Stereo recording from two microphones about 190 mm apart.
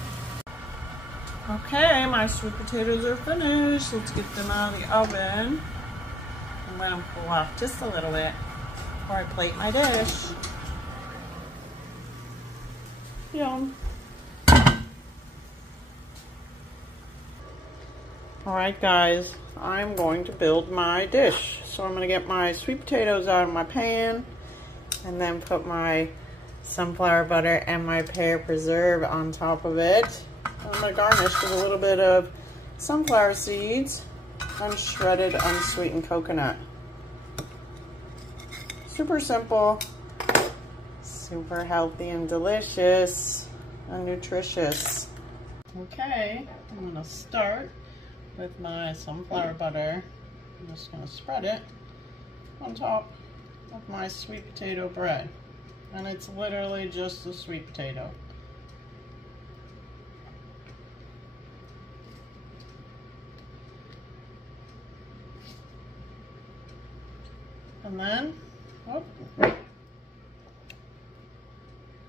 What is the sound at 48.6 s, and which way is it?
Speech, 30° right (ahead or behind).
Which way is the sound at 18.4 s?
5° left (ahead or behind).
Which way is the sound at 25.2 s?
10° left (ahead or behind).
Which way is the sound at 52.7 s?
25° right (ahead or behind).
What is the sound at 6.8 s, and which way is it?
Speech, 15° left (ahead or behind).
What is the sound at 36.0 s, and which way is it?
A woman's voice, 15° left (ahead or behind).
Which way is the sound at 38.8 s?
10° left (ahead or behind).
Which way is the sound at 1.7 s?
10° left (ahead or behind).